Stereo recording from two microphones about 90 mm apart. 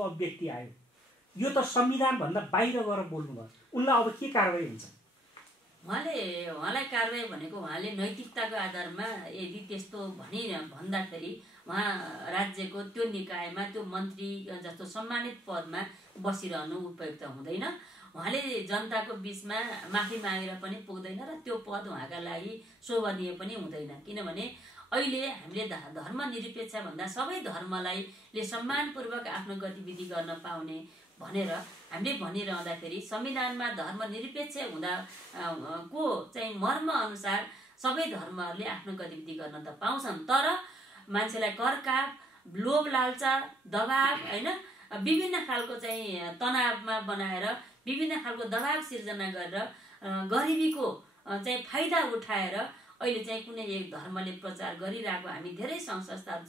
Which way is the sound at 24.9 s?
Centre (ahead or behind).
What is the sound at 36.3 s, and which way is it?
A woman's voice, centre (ahead or behind).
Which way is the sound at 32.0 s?
Centre (ahead or behind).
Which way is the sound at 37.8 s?
Centre (ahead or behind).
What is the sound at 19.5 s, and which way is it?
A woman's voice, 5° right (ahead or behind).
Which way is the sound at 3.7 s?
30° left (ahead or behind).